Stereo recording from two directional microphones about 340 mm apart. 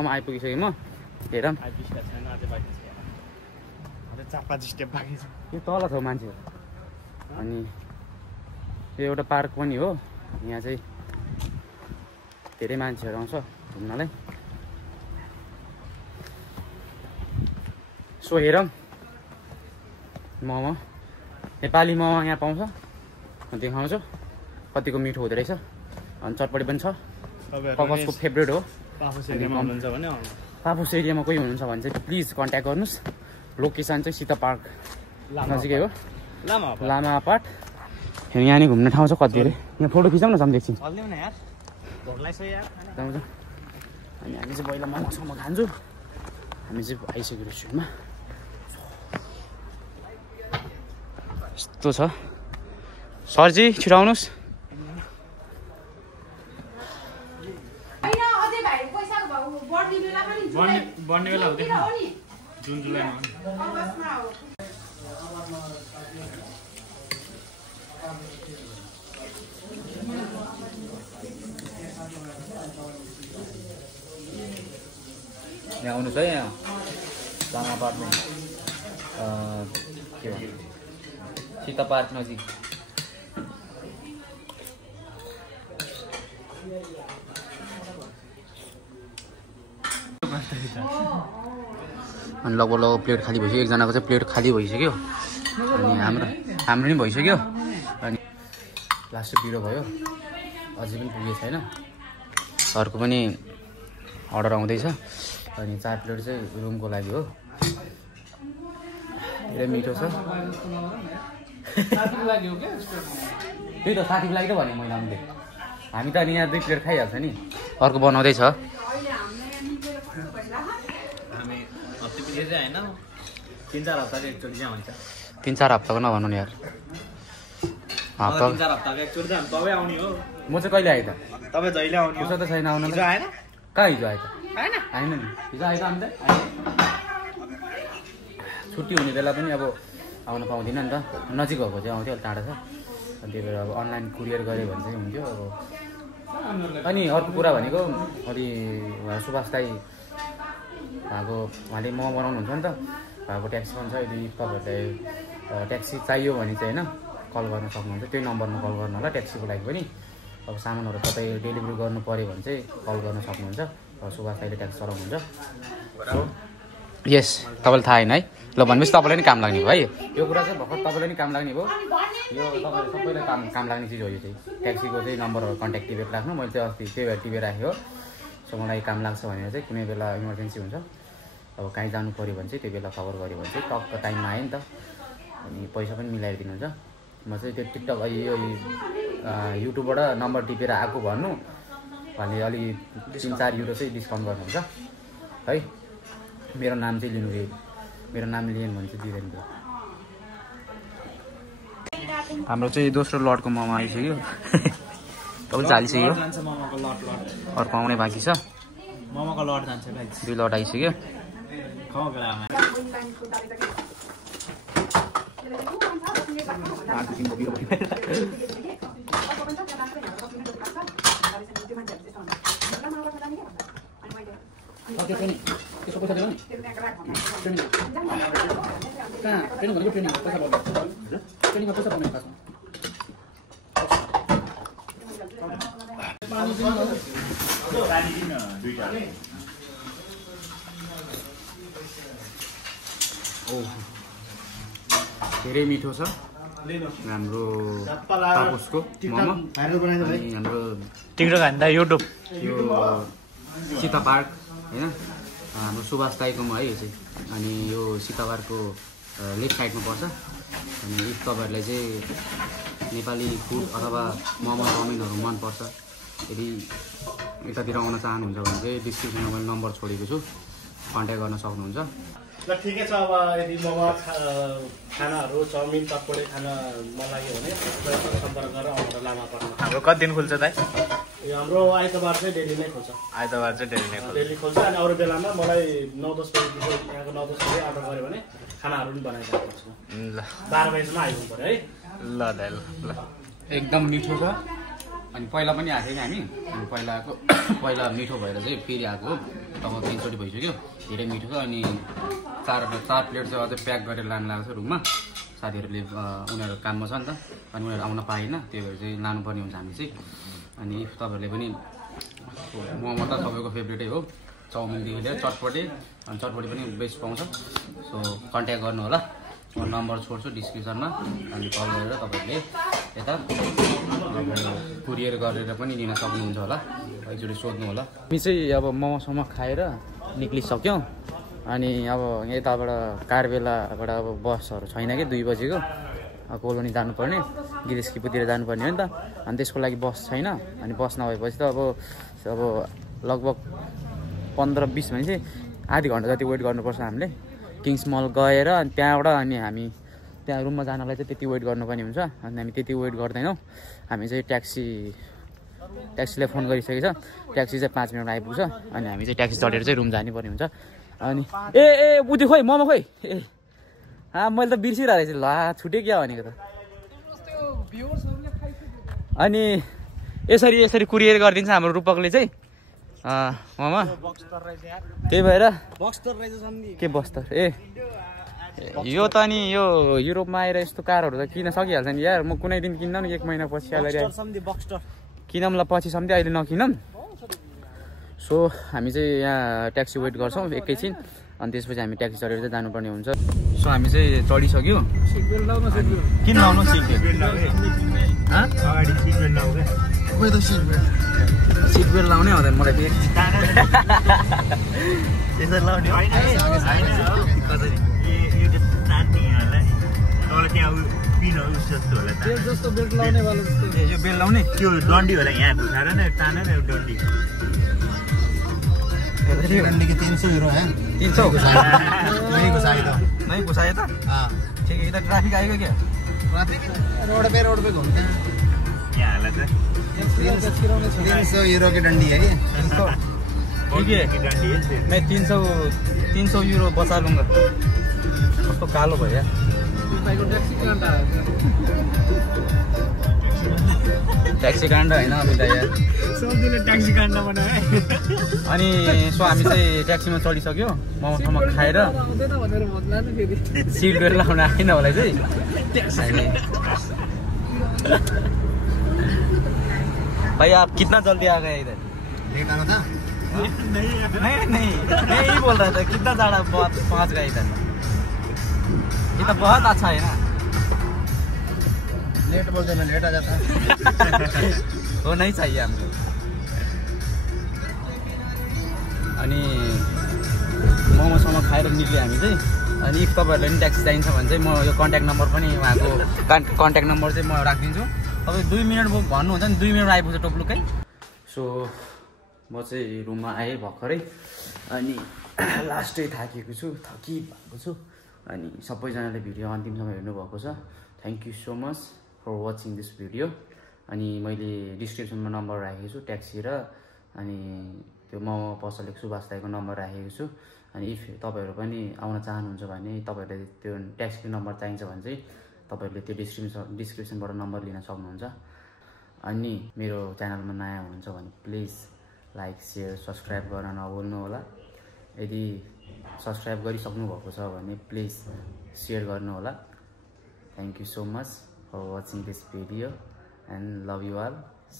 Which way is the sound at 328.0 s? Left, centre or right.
Centre.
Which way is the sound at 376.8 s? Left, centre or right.
Centre.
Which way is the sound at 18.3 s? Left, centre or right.
Centre.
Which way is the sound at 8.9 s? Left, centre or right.
Centre.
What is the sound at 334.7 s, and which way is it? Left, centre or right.
Speech, left.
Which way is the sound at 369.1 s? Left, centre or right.
Centre.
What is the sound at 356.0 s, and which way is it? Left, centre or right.
Speech, centre.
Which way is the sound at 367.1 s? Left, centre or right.
Left.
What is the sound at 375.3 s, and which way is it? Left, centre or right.
Speech, centre.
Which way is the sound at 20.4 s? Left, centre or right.
Centre.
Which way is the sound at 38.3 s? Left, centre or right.
Centre.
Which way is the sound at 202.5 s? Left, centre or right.
Centre.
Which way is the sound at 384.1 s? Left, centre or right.
Centre.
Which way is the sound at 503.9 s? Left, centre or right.
Centre.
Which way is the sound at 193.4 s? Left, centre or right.
Centre.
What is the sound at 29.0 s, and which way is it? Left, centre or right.
Speech, left.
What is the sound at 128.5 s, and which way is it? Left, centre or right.
Speech, centre.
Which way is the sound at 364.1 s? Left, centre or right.
Centre.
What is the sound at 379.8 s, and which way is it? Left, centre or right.
Speech, centre.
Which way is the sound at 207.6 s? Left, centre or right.
Centre.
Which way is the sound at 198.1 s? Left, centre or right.
Centre.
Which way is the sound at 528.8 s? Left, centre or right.
Centre.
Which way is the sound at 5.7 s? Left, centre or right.
Centre.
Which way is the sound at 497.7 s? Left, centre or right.
Centre.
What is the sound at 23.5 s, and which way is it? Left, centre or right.
Speech, centre.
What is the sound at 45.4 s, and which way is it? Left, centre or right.
Speech, centre.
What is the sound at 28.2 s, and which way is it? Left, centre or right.
Speech, centre.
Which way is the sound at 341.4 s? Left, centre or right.
Centre.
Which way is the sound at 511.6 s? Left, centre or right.
Centre.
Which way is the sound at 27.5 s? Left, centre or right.
Left.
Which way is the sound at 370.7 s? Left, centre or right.
Centre.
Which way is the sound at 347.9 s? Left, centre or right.
Centre.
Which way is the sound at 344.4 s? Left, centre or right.
Centre.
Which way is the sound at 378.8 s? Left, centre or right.
Centre.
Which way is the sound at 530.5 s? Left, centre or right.
Centre.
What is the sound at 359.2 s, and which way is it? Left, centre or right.
A man's voice, centre.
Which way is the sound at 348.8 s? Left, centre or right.
Centre.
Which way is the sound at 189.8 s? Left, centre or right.
Centre.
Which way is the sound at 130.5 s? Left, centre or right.
Centre.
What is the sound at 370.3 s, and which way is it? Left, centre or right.
Speech, centre.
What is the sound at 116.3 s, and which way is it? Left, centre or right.
Speech, centre.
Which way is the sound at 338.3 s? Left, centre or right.
Centre.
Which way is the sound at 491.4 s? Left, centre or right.
Centre.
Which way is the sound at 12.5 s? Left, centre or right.
Centre.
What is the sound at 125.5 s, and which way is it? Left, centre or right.
Speech, centre.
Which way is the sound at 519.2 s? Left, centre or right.
Centre.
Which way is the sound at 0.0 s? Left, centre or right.
Centre.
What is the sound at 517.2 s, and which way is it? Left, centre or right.
Speech, centre.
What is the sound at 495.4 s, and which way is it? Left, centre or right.
Speech, centre.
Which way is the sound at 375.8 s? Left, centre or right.
Right.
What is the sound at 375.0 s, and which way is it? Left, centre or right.
Speech, centre.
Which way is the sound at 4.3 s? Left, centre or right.
Left.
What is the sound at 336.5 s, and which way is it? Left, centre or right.
Speech, centre.